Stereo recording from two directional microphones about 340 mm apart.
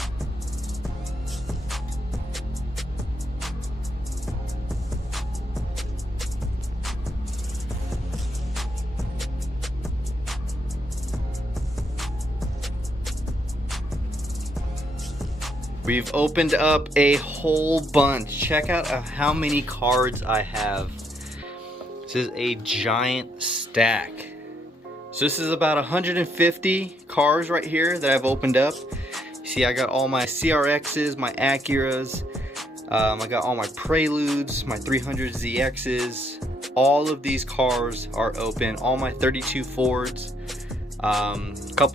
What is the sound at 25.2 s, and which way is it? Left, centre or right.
A man's voice, centre.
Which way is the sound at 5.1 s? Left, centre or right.
Centre.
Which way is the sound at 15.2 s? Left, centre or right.
Centre.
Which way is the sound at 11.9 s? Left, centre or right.
Centre.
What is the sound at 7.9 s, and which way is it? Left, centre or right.
Music, centre.